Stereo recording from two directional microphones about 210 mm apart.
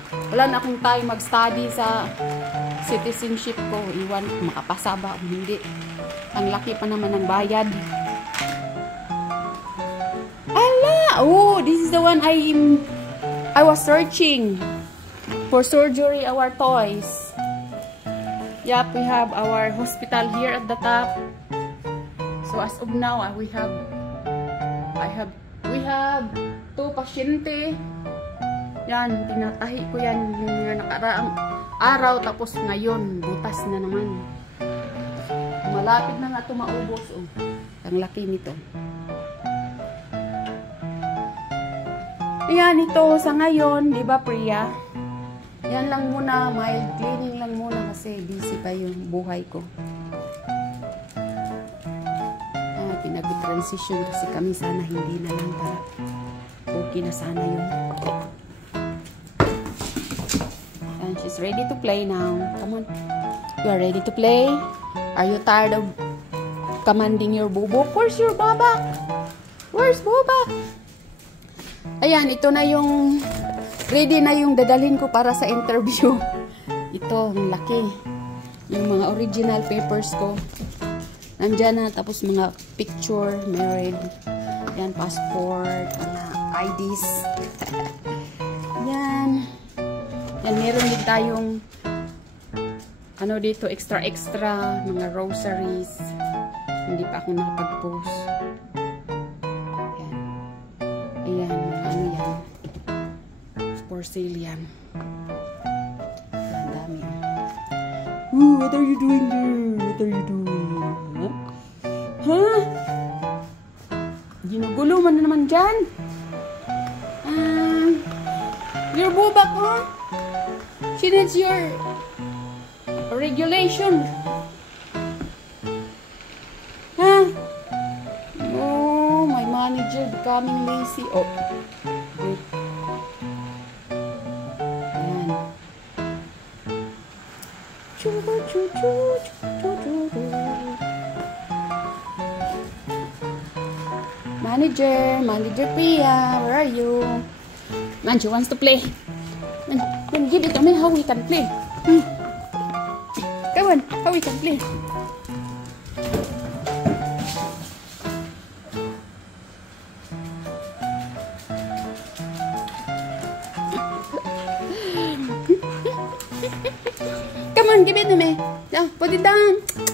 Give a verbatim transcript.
Wala na akong time mag-study sa citizenship ko. Iwan, makapasa ba o hindi. Ang laki pa naman ng bayad. Ala! Oh, this is the one I am, I was searching for surgery, our toys. Yep, we have our hospital here at the top. So as of now, we have, I have, we have two pasyente. Yan, tinatahi ko yan yung mga nakaraang araw, tapos ngayon, butas na naman. Malapit na nga ito maubos. Oh. Ang laki nito. Ayan, ito sa ngayon, di ba Priya? Yan lang muna, mild cleaning lang muna kasi busy pa yung buhay ko. Ah, pinag-transition kasi kami, sana hindi na lang para okay na sana yun. And she's ready to play now. Come on. You are ready to play? Are you tired of commanding your bubok? Where's your babak? Where's babak? Ayan, ito na yung ready na yung dadalhin ko para sa interview. Ito, ang laki. Yung mga original papers ko. Nandyan na, tapos mga picture, married. Yan, passport, mga I Ds. Yan. Yan, meron din tayong ano dito, extra-extra, mga rosaries. Hindi pa ako nakapag-post. Yan. Ayan, mga ano yan. Porcelain. Ang dami. Ooh, what are you doing there? What are you doing? Huh? Huh? Ginugulo man na naman dyan. Ah, your bubak, huh? She needs your regulation. Huh? Oh, my manager becoming lazy. Oh. Okay. Manager, Manager Priya, where are you? Man, she wants to play. Man, man, give it to me how we can play. Hmm. Come on, how we can play. Come on, give it to me. Now, put it down.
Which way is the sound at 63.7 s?
25° left (ahead or behind).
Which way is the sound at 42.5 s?
10° left (ahead or behind).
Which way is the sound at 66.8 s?
25° left (ahead or behind).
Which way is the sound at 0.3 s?
10° left (ahead or behind).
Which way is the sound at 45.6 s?
10° left (ahead or behind).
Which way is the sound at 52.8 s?
15° left (ahead or behind).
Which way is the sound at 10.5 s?
10° left (ahead or behind).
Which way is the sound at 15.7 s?
15° left (ahead or behind).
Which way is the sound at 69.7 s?
5° left (ahead or behind).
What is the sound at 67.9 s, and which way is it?
Music, centre (ahead or behind).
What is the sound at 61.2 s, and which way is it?
Speech, 10° left (ahead or behind).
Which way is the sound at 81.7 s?
45° left (ahead or behind).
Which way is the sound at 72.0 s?
15° left (ahead or behind).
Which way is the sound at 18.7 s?
10° left (ahead or behind).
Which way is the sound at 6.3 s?
5° left (ahead or behind).